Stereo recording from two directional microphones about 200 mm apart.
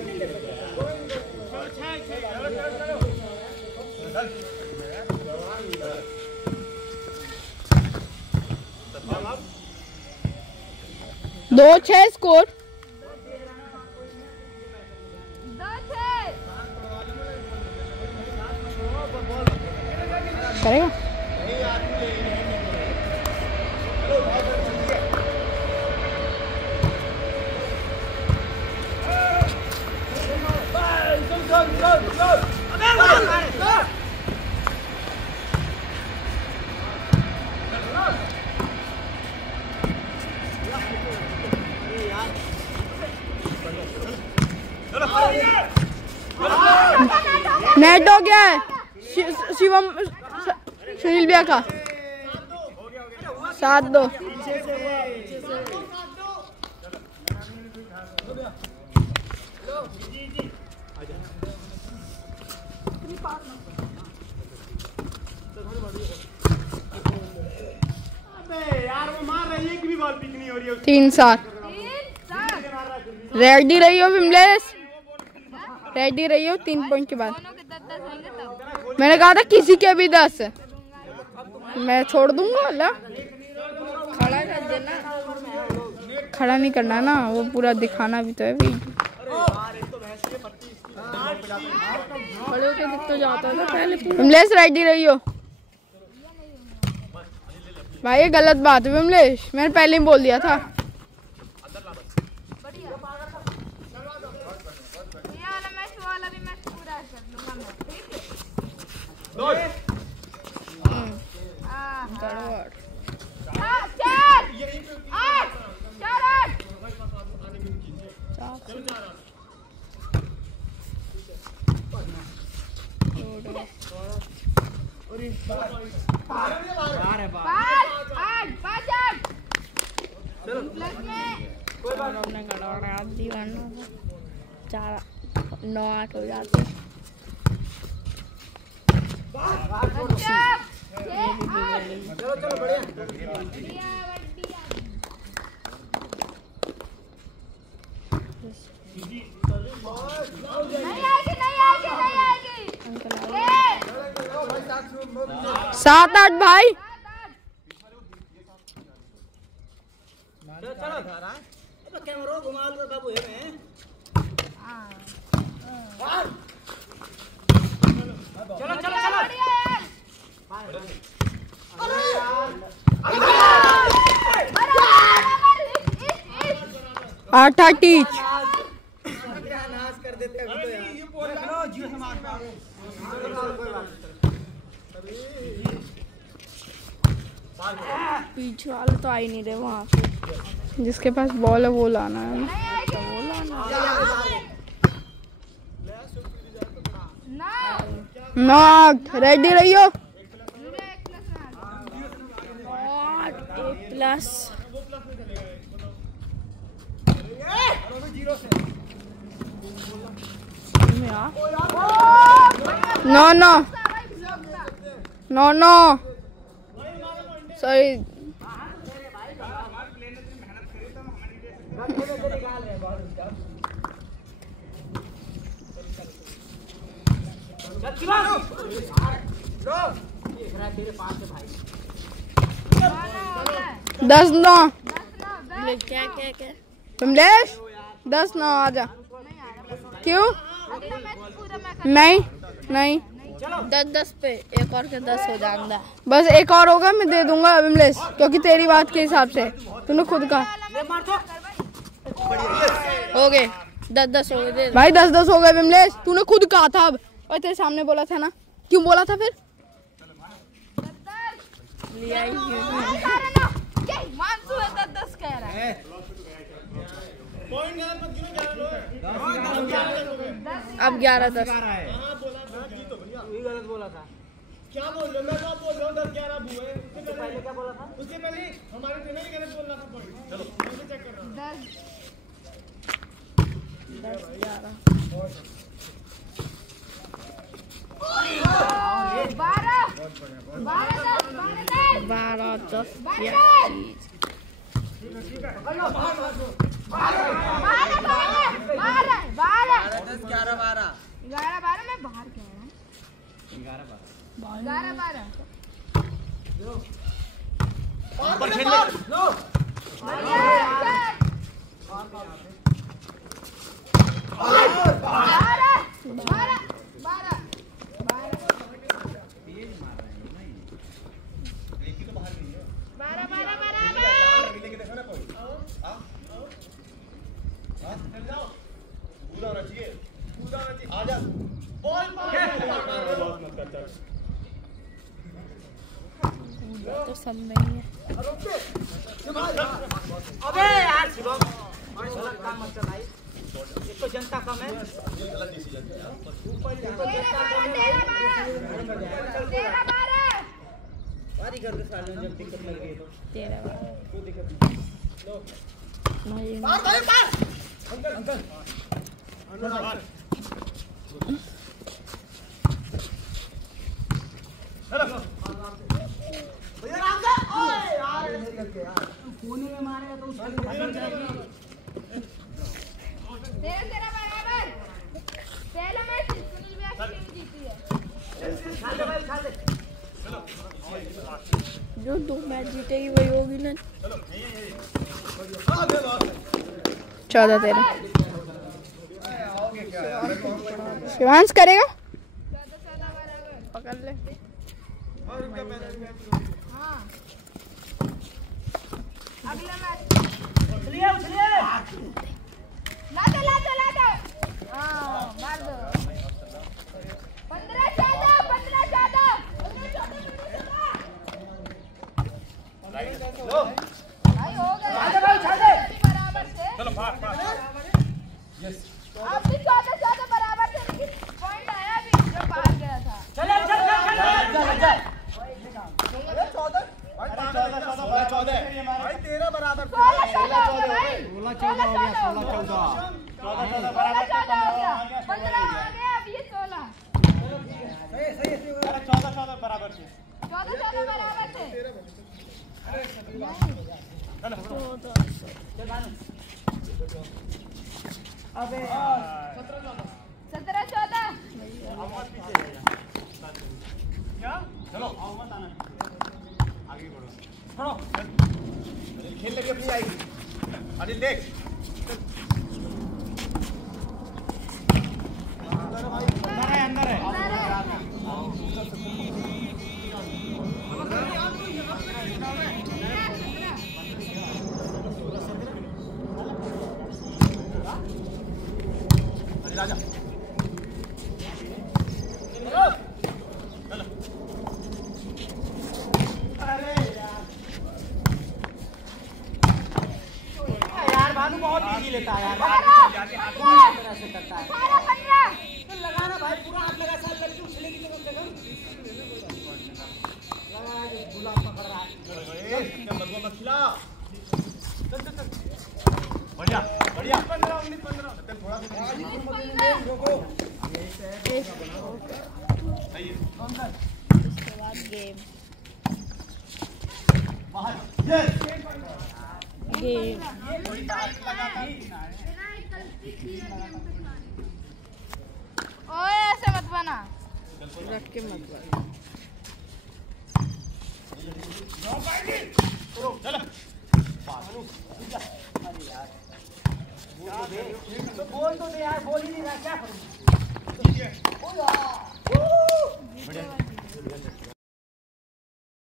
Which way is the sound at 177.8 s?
10° right (ahead or behind).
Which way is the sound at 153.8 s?
15° left (ahead or behind).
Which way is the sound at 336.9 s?
45° right (ahead or behind).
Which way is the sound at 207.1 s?
50° left (ahead or behind).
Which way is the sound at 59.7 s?
25° right (ahead or behind).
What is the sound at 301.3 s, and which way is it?
A woman's voice, centre (ahead or behind).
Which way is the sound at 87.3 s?
25° right (ahead or behind).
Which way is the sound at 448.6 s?
5° left (ahead or behind).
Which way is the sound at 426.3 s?
15° left (ahead or behind).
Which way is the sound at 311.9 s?
10° left (ahead or behind).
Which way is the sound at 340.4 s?
Centre (ahead or behind).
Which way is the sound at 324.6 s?
50° right (ahead or behind).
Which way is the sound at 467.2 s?
10° left (ahead or behind).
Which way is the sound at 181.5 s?
Centre (ahead or behind).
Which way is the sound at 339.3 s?
20° left (ahead or behind).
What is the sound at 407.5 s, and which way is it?
Children playing, 35° left (ahead or behind).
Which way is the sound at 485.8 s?
20° right (ahead or behind).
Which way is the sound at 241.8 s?
10° right (ahead or behind).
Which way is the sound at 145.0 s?
55° right (ahead or behind).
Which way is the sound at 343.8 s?
25° right (ahead or behind).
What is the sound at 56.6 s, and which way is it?
Run, 35° left (ahead or behind).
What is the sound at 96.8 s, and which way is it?
Basketball bounce, 40° left (ahead or behind).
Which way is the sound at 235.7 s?
35° right (ahead or behind).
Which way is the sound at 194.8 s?
15° left (ahead or behind).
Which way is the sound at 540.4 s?
10° right (ahead or behind).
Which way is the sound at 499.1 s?
15° left (ahead or behind).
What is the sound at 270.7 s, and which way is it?
A man's voice, 55° right (ahead or behind).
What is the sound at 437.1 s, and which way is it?
Basketball bounce, 35° left (ahead or behind).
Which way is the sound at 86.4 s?
10° right (ahead or behind).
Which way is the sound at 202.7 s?
50° right (ahead or behind).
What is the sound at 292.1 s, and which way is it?
Speech, 55° right (ahead or behind).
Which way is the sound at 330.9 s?
55° right (ahead or behind).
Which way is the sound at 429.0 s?
10° left (ahead or behind).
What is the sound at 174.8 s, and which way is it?
Children playing, 20° left (ahead or behind).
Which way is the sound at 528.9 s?
5° left (ahead or behind).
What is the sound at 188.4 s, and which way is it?
Speech, 25° right (ahead or behind).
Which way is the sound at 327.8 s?
55° right (ahead or behind).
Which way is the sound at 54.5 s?
45° right (ahead or behind).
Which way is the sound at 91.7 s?
40° left (ahead or behind).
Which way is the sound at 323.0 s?
35° right (ahead or behind).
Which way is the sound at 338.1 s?
45° left (ahead or behind).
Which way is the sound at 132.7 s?
35° right (ahead or behind).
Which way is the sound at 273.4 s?
5° left (ahead or behind).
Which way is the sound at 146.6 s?
20° right (ahead or behind).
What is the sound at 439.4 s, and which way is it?
Speech, 20° left (ahead or behind).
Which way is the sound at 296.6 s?
20° left (ahead or behind).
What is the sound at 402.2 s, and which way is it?
Speech, 20° left (ahead or behind).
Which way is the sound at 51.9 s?
50° right (ahead or behind).